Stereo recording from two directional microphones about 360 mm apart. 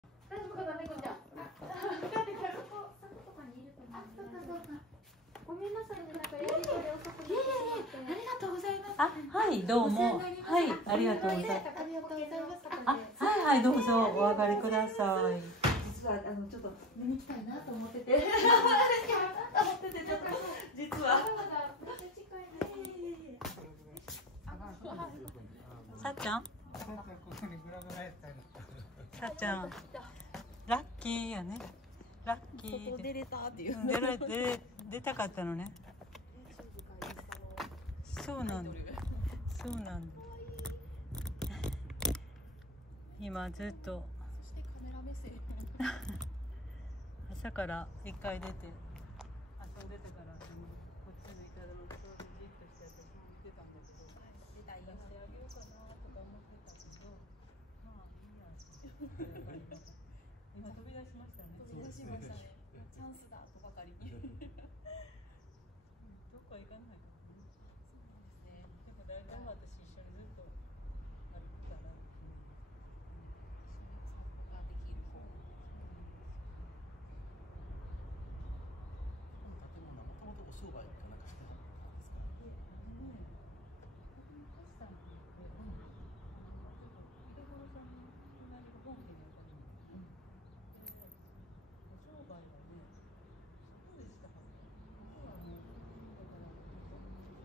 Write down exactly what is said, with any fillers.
大丈夫かな、猫ちゃん。帰ってきた。そことかにいると思う。あ、そうかそうか。ごめんなさいね、なんかやりとり遅くなって。いえいえいえ、ありがとうございます。あ、はい、どうも。はい、ありがとうございます。ありがとうございます。あ、はいはい、どうぞお上がりください。実はあのちょっと見に来たいなと思ってて。思っててちょっと実は。さっちゃん。さっちゃん。ラッキーやね。ラッキー。出れたっていう。出ら出出たかったのね。そうなんだ。そうなんだ。今ずっと。そしてカメラ目線。朝から一回出て遊んでたから、こっちのイカダのところでじっとして出たんだけど、出してあげようかなとか思ってたけど、まあいいや。今飛び出しましたね。飛び出しましたね。チャンスだとばかりに。どこ行かないかね。そうですね。でもだいぶ私一緒にずっと歩くから。商売かなんかしてはったんですか。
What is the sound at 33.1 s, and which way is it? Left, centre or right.
Speech, left.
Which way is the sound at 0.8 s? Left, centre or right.
Centre.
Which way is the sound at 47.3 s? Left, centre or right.
Centre.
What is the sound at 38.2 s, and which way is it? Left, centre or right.
Speech, centre.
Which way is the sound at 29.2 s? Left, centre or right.
Centre.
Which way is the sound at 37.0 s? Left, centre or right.
Centre.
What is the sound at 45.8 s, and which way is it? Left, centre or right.
Speech, centre.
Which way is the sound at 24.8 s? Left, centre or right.
Centre.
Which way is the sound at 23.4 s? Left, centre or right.
Centre.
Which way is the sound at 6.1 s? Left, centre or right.
Centre.